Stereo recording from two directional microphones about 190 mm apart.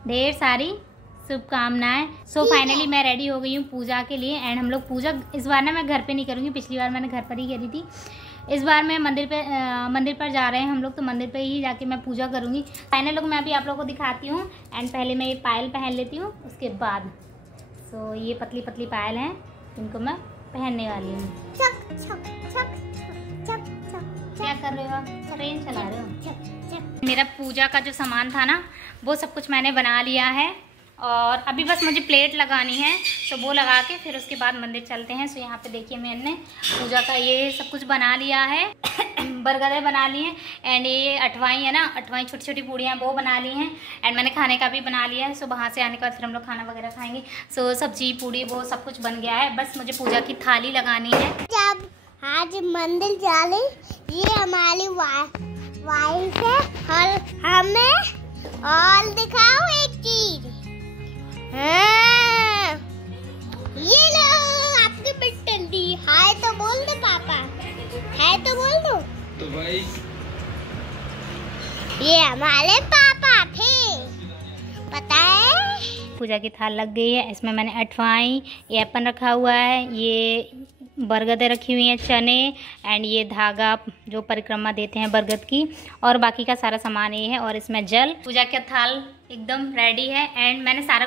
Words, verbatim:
ढेर सारी शुभकामनाएं। सो फाइनली मैं रेडी हो गई हूँ पूजा के लिए। एंड हम लोग पूजा इस बार ना मैं घर पे नहीं करूँगी, पिछली बार मैंने घर पर ही करी थी। इस बार मैं मंदिर पे आ, मंदिर पर जा रहे हैं हम लोग, तो मंदिर पे ही जाके मैं पूजा करूँगी। फाइनल लुक मैं अभी आप लोगों को दिखाती हूँ। एंड पहले मैं ये पायल पहन लेती हूँ, उसके बाद सो ये पतली पतली पायल हैं, इनको मैं पहनने वाली हूँ। क्या कर रहे हो आप? ट्रेन चला रहे हो? मेरा पूजा का जो सामान था ना वो सब कुछ मैंने बना लिया है और अभी बस मुझे प्लेट लगानी है, तो वो लगा के फिर उसके बाद मंदिर चलते हैं। सो यहाँ पे देखिए मैंने पूजा का ये सब कुछ बना लिया है। बरगदे बना लिए हैं एंड ये अठवाई है ना, अठवाई छोटी छोटी पूड़ियाँ वो बना ली हैं। एंड मैंने खाने का भी बना लिया है। सो वहाँ से आने के बाद फिर हम लोग खाना वगैरह खाएंगे। सो सब्जी पूड़ी वो सब कुछ बन गया है, बस मुझे पूजा की थाली लगानी है। जब आज मंदिर जा रहे, ये हमारी वाइफ है और हमें और दिखाओ एक चीज। हाँ, ये लो आपकी बिट्टन दी। हाय तो बोल दो पापा, हाय तो बोल दो। तो भाई ये हमारे पापा थे, पता है। पूजा की थाल लग गई है। इसमें मैंने अठवाई एप्पन रखा हुआ है, ये बरगदें रखी हुई हैं, चने एंड ये धागा जो परिक्रमा देते हैं बरगद की, और बाकी का सारा सामान ये है। और इसमें जल। पूजा की थाल एकदम रेडी है एंड मैंने सारा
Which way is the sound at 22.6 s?
15° right (ahead or behind).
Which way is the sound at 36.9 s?
15° left (ahead or behind).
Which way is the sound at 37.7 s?
Centre (ahead or behind).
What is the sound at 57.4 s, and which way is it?
A child's voice, 15° left (ahead or behind).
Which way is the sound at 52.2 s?
10° left (ahead or behind).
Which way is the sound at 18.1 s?
10° left (ahead or behind).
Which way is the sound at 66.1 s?
15° left (ahead or behind).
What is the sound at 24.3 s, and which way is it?
Music, centre (ahead or behind).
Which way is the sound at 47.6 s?
Centre (ahead or behind).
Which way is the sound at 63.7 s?
10° left (ahead or behind).